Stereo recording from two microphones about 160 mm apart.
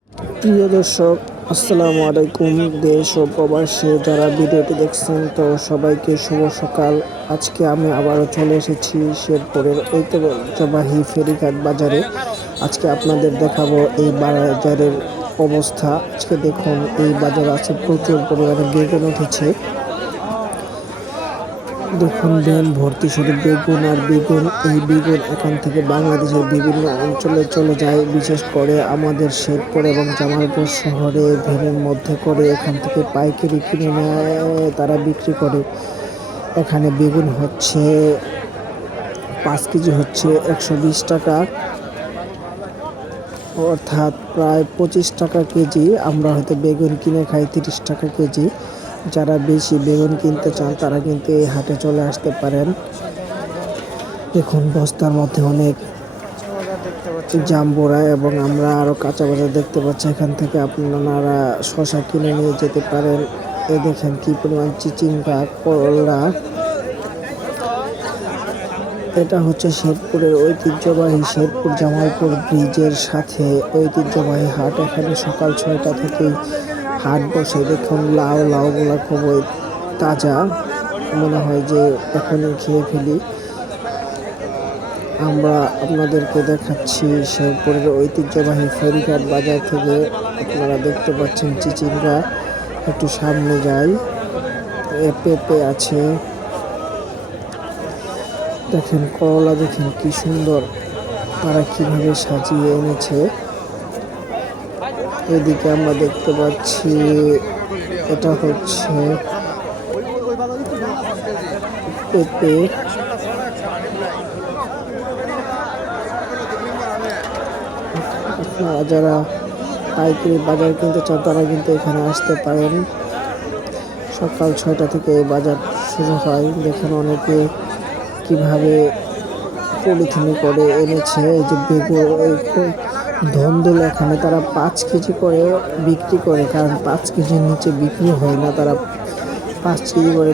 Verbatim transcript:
প্রিয় দর্শক, আসসালামু আলাইকুম। দেশ ও প্রবাসে যারা ভিডিওটি দেখছেন, তো সবাইকে শুভ সকাল। আজকে আমি আবারও চলে এসেছি শেরপুরের ঐতিহ্যবাহী ফেরিঘাট বাজারে। আজকে আপনাদের দেখাবো এই বাজারের অবস্থা। আজকে দেখুন, এই বাজারে আছে প্রচুর পরিমাণে বেগুন উঠেছে। দেখুন, ভ্যান ভর্তি শুধু বেগুন আর বেগুন। এই বেগুন এখান থেকে বাংলাদেশের বিভিন্ন অঞ্চলে চলে যায়, বিশেষ করে আমাদের শেরপুর এবং জামালপুর শহরে ভ্যানের মধ্যে করে এখান থেকে পাইকারি কিনে নেয়, তারা বিক্রি করে। এখানে বেগুন হচ্ছে পাঁচ কেজি হচ্ছে একশো বিশ টাকা, অর্থাৎ প্রায় পঁচিশ টাকা কেজি। আমরা হয়তো বেগুন কিনে খাই তিরিশ টাকা কেজি। যারা বেশি বেগুন কিনতে চান তারা কিন্তু এই হাটে চলে আসতে পারেন। দেখুন, বস্তার মধ্যে অনেক জাম্বুরা এবং আমরা আরও কাঁচা বাজার দেখতে পাচ্ছি। এখান থেকে আপনারা শশা কিনে নিয়ে যেতে পারেন। এ দেখেন কি পরিমাণ চিচিঙ্গা, করলা। এটা হচ্ছে শেরপুরের ঐতিহ্যবাহী শেরপুর জামালপুর ব্রিজের সাথে ঐতিহ্যবাহী হাট। এখানে সকাল ছয়টা থেকেই হাট বসে। দেখুন, লাউ লাউগুলো খুবই তাজা, মনে হয় যে এখনই খেয়ে ফেলি। আমরা আপনাদেরকে দেখাচ্ছি শেরপুরের ঐতিহ্যবাহী ফেরিঘাট বাজার থেকে। আপনারা দেখতে পাচ্ছেন চিচিঙ্গা। একটু সামনে যাই, পেঁপে আছে। দেখেন করলা, দেখেন কি সুন্দর তারা কিভাবে সাজিয়ে এনেছে। এদিকে আমরা দেখতে পাচ্ছি এটা হচ্ছে পেঁপে। আপনারা যারা পাইকারি বাজার কিনতে চান তারা কিন্তু এখানে আসতে পারেন। সকাল ছয়টা থেকে এই বাজার শুরু হয়। দেখেন অনেকে কিভাবে পলিথিনে করে এনেছে। এই যে বেগুন ধন্দুল, এখানে তারা পাঁচ কেজি করে বিক্রি করে, কারণ পাঁচ কেজির নিচে বিক্রি হয় না। তারা পাঁচ কেজি করে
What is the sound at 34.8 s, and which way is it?
Speech, 20° right (ahead or behind).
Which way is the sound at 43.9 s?
20° right (ahead or behind).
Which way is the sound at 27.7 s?
20° right (ahead or behind).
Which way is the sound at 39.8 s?
20° right (ahead or behind).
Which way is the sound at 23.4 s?
5° left (ahead or behind).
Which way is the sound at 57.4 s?
20° right (ahead or behind).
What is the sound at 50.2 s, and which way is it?
Speech, 20° right (ahead or behind).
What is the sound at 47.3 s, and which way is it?
Speech, 20° right (ahead or behind).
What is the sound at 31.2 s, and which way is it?
Speech, 20° right (ahead or behind).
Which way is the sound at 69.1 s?
20° right (ahead or behind).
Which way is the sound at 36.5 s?
25° right (ahead or behind).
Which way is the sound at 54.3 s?
20° right (ahead or behind).